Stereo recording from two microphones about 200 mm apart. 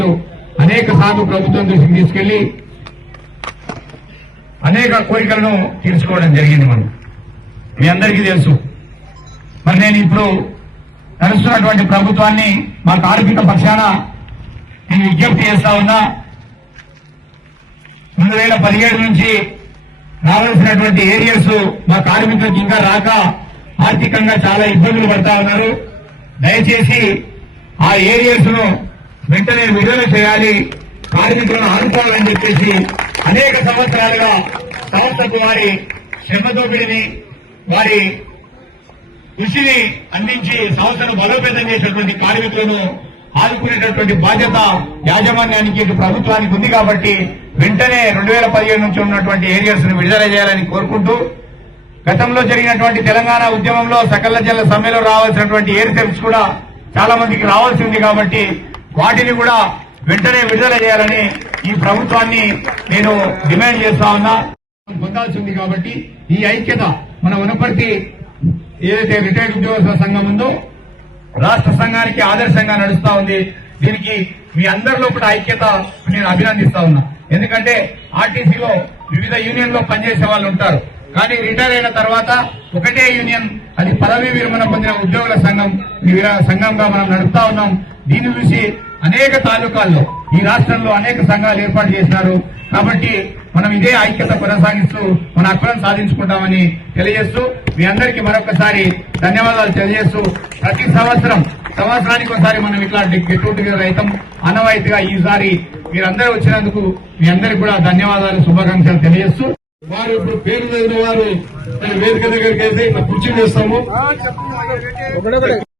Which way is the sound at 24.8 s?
40° left (ahead or behind).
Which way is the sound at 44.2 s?
40° right (ahead or behind).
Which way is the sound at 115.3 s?
60° left (ahead or behind).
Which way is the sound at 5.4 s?
45° right (ahead or behind).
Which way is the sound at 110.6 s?
50° right (ahead or behind).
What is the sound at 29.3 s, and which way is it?
A man's voice, 60° left (ahead or behind).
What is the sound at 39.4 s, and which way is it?
A man's voice, 45° left (ahead or behind).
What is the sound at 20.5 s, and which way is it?
A man's voice, 15° left (ahead or behind).